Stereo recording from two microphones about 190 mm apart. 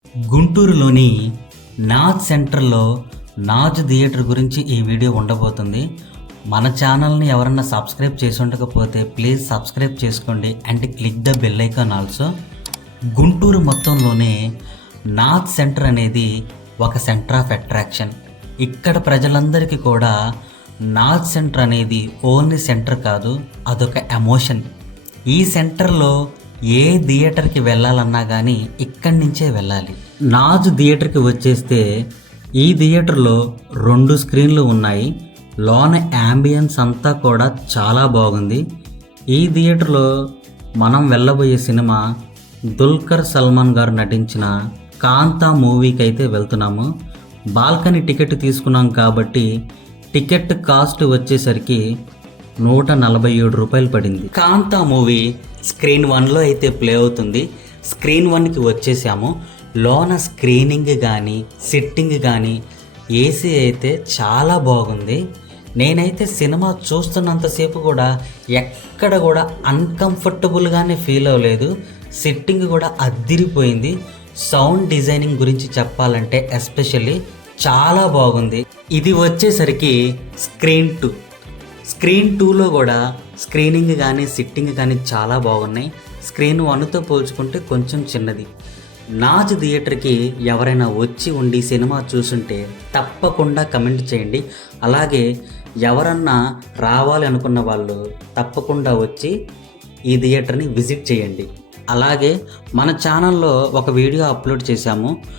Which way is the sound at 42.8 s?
80° left.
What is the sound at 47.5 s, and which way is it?
Speech, 70° left (ahead or behind).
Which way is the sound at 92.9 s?
50° left (ahead or behind).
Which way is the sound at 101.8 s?
60° left (ahead or behind).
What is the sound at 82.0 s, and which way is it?
Speech, 55° left (ahead or behind).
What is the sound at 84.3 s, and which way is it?
Speech, 55° left (ahead or behind).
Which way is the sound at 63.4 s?
50° left (ahead or behind).